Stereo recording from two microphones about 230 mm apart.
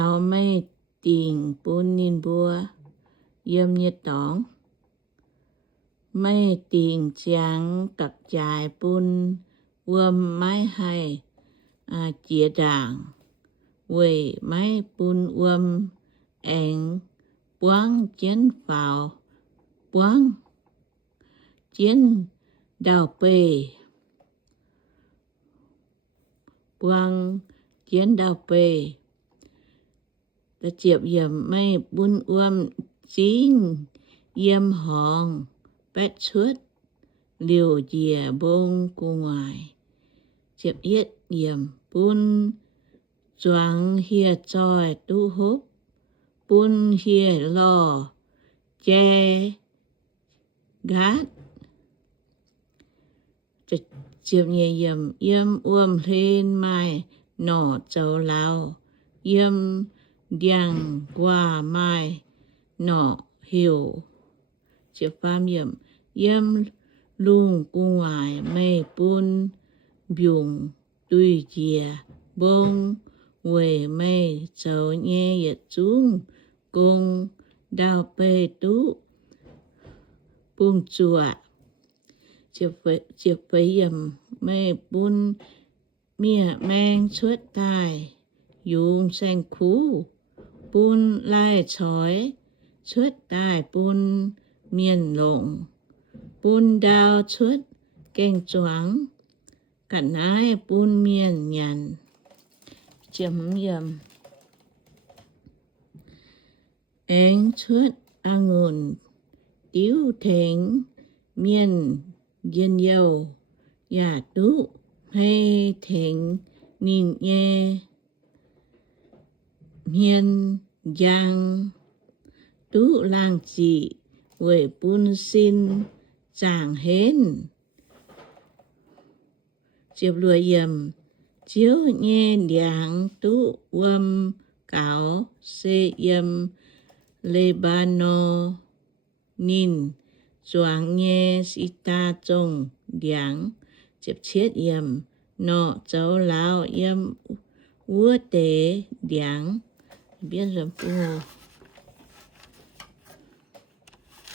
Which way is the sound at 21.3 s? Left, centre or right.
Right.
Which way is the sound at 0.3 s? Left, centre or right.
Right.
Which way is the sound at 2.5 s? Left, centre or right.
Right.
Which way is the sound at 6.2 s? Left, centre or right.
Right.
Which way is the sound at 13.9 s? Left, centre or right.
Right.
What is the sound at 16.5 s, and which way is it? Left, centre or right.
Speech, right.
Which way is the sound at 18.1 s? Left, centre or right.
Right.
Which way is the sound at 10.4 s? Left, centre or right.
Right.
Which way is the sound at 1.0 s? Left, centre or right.
Right.